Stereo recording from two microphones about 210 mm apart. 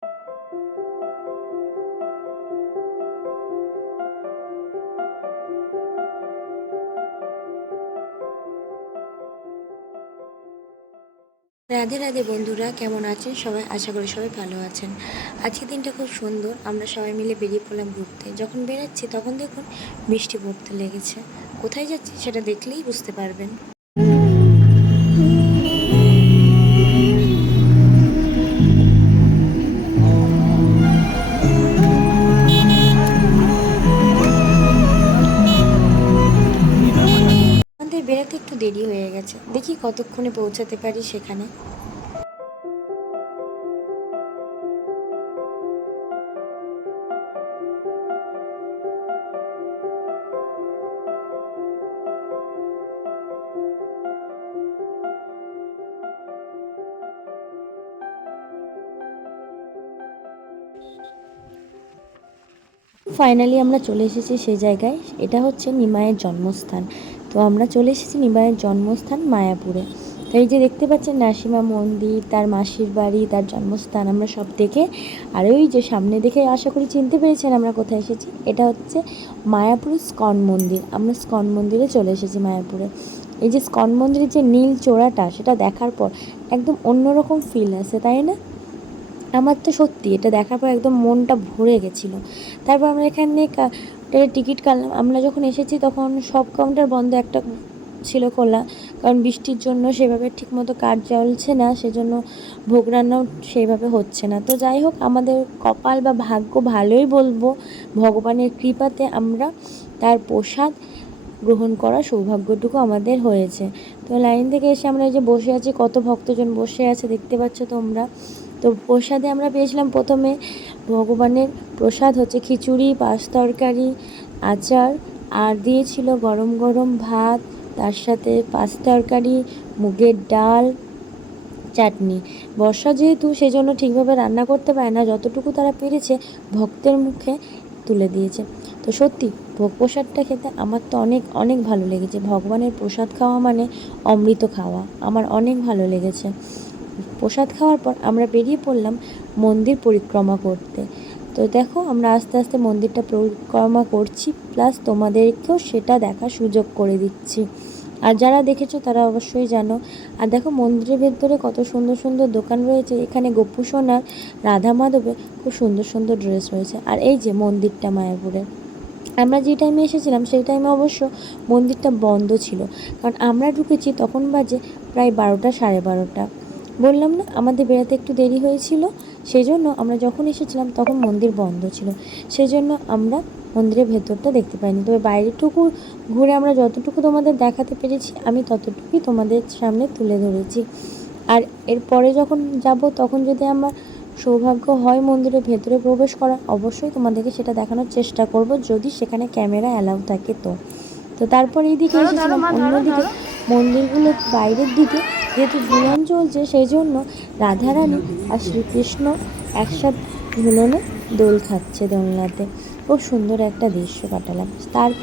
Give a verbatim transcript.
রাধে রাধে বন্ধুরা, কেমন আছেন সবাই? আশা করি সবাই ভালো আছেন। আজকের দিনটা খুব সুন্দর। আমরা সবাই মিলে বেরিয়ে পড়লাম ঘুরতে। যখন বেরোচ্ছি তখন দেখুন বৃষ্টি পড়তে লেগেছে। কোথায় যাচ্ছি সেটা দেখলেই বুঝতে পারবেন। বেড়াতে একটু দেরি হয়ে গেছে, দেখি কতক্ষণে পৌঁছাতে পারি সেখানে। ফাইনালি আমরা চলে এসেছি সেই জায়গায়। এটা হচ্ছে নিমাইয়ের জন্মস্থান। তো আমরা চলে এসেছি নিমাইয়ের জন্মস্থান মায়াপুরে। তো এই যে দেখতে পাচ্ছেন নাসিমা মন্দির, তার মাসির বাড়ি, তার জন্মস্থান আমরা সব দেখে, আর ওই যে সামনে দেখে আশা করি চিনতে পেরেছেন আমরা কোথায় এসেছি। এটা হচ্ছে মায়াপুর স্কন মন্দির। আমরা স্কন মন্দিরে চলে এসেছি মায়াপুরে। এই যে স্কন মন্দিরের যে নীল চূড়াটা, সেটা দেখার পর একদম অন্যরকম ফিল আসে, তাই না? আমার তো সত্যি এটা দেখার পর একদম মনটা ভরে গেছিলো। তারপর আমরা এখানে টিকিট কাটলাম। আমরা যখন এসেছি তখন সব কাউন্টার বন্ধ, একটা ছিল খোলা, কারণ বৃষ্টির জন্য সেভাবে ঠিকমতো কাজ চলছে না, সেজন্য ভোগ রান্নাও সেইভাবে হচ্ছে না। তো যাই হোক, আমাদের কপাল বা ভাগ্য ভালোই বলবো, ভগবানের কৃপাতে আমরা তার প্রসাদ গ্রহণ করার সৌভাগ্যটুকু আমাদের হয়েছে। তো লাইন থেকে এসে আমরা এই যে বসে আছি, কত ভক্তজন বসে আছে দেখতে পাচ্ছ তোমরা। তো প্রসাদে আমরা পেয়েছিলাম প্রথমে ভগবানের প্রসাদ হচ্ছে খিচুড়ি, পাঁচ তরকারি, আচার, আর দিয়েছিল গরম গরম ভাত, তার সাথে পাঁচ তরকারি, মুগের ডাল, চাটনি। বর্ষা যেহেতু সেজন্য ঠিকভাবে রান্না করতে পারে না, যতটুকু তারা পেরেছে ভক্তের মুখে তুলে দিয়েছে। তো সত্যি ভোগ প্রসাদটা খেতে আমার তো অনেক অনেক ভালো লেগেছে। ভগবানের প্রসাদ খাওয়া মানে অমৃত খাওয়া, আমার অনেক ভালো লেগেছে। প্রসাদ খাওয়ার পর আমরা বেরিয়ে পড়লাম মন্দির পরিক্রমা করতে। তো দেখো আমরা আস্তে আস্তে মন্দিরটা পরিক্রমা করছি, প্লাস তোমাদেরকেও সেটা দেখার সুযোগ করে দিচ্ছি। আর যারা দেখেছো তারা অবশ্যই জানো। আর দেখো মন্দিরের ভেতরে কত সুন্দর সুন্দর দোকান রয়েছে। এখানে গোপু সোনার, রাধা মাধবের খুব সুন্দর সুন্দর ড্রেস রয়েছে। আর এই যে মন্দিরটা মায়াপুরে, আমরা যে টাইমে এসেছিলাম সেই টাইমে অবশ্য মন্দিরটা বন্ধ ছিল, কারণ আমরা ঢুকেছি তখন বাজে প্রায় বারোটা সাড়ে বারোটা। বললাম না আমাদের বেড়াতে একটু দেরি হয়েছিল, সেজন্য আমরা যখন এসেছিলাম তখন মন্দির বন্ধ ছিল, সেজন্য আমরা মন্দিরের ভেতরটা দেখতে পাইনি। তবে বাইরেটুকু ঘুরে আমরা যতটুকু তোমাদের দেখাতে পেরেছি আমি ততটুকুই তোমাদের সামনে তুলে ধরেছি। আর এরপরে যখন যাব তখন যদি আমার সৌভাগ্য হয় মন্দিরের ভেতরে প্রবেশ করা, অবশ্যই তোমাদেরকে সেটা দেখানোর চেষ্টা করব, যদি সেখানে ক্যামেরা অ্যালাউ থাকে। তো তো তারপর এই দিকে এসেছিলাম অন্যদিকে মন্দিরগুলোর বাইরের দিকে, যেহেতু ঝুলন চলছে সেই জন্য রাধারানী আর শ্রীকৃষ্ণ একসাথে ঝুলনে দোল খাচ্ছে দোলনাতে। খুব সুন্দর একটা দৃশ্য কাটালাম। তার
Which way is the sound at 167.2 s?
20° right (ahead or behind).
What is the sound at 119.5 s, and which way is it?
A woman's voice, 25° right (ahead or behind).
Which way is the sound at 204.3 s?
20° right (ahead or behind).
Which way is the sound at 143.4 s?
25° right (ahead or behind).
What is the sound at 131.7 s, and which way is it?
A woman's voice, 25° right (ahead or behind).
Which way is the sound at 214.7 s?
20° right (ahead or behind).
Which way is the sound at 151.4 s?
25° right (ahead or behind).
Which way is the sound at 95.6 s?
25° right (ahead or behind).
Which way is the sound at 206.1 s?
20° right (ahead or behind).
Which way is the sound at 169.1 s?
25° right (ahead or behind).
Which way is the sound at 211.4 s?
20° right (ahead or behind).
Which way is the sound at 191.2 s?
25° right (ahead or behind).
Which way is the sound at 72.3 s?
25° right (ahead or behind).